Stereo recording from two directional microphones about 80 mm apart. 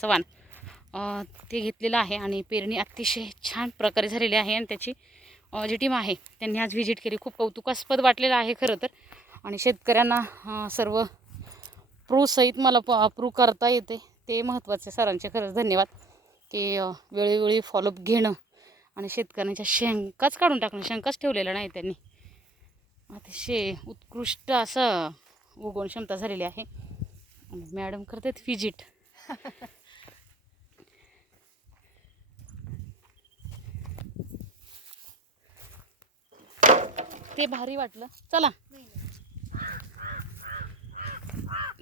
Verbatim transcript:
चव्हाण ते घेतलेलं आहे आणि पेरणी अतिशय छान प्रकारे झालेली आहे आणि त्याची जी टीम आहे त्यांनी आज व्हिजिट केली. खूप कौतुकास्पद वाटलेलं आहे खरं तर आणि शेतकऱ्यांना सर्व प्रूफसहित मला प अप्रूव्ह करता येते ते महत्त्वाचे. सरांचे खरंच धन्यवाद की वेळोवेळी फॉलोअप घेणं आणि शेतकऱ्यांच्या शंकाच काढून टाकणं, शंकाच ठेवलेला नाही त्यांनी. अतिशय उत्कृष्ट असं उगवण क्षमता झालेली आहे. मॅडम करतात व्हिजिट. ते भारी वाटलं. चला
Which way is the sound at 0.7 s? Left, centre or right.
Centre.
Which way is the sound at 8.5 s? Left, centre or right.
Centre.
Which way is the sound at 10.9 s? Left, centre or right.
Right.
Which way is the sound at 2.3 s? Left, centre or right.
Centre.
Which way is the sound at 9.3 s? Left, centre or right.
Right.